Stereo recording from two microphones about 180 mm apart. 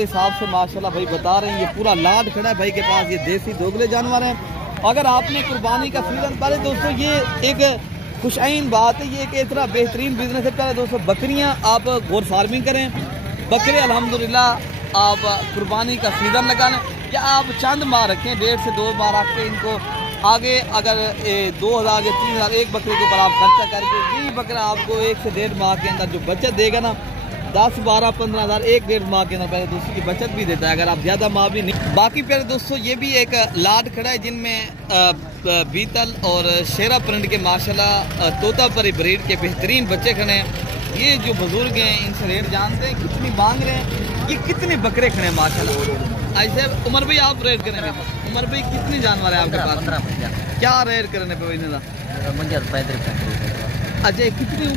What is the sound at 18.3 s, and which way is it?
Speech, 30° left (ahead or behind).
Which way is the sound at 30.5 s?
30° right (ahead or behind).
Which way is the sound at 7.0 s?
40° right (ahead or behind).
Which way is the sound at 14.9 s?
30° left (ahead or behind).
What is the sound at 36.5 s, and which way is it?
Speech, 65° left (ahead or behind).